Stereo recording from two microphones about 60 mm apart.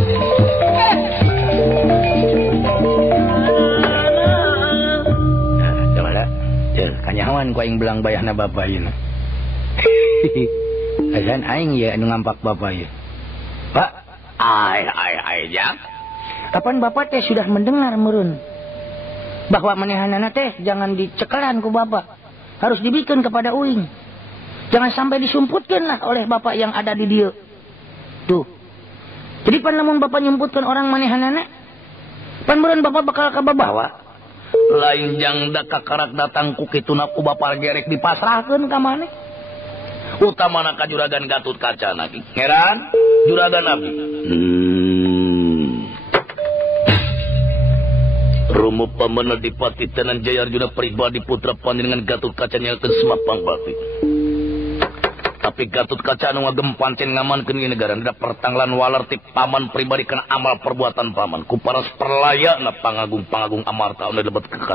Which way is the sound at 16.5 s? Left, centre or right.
Left.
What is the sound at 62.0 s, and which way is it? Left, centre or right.
A man's voice, left.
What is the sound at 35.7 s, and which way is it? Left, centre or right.
A man's voice, left.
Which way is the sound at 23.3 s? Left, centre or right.
Left.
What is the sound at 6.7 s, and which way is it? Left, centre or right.
Music, left.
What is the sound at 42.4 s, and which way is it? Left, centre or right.
A man's voice, left.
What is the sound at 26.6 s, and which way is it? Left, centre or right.
A man's voice, left.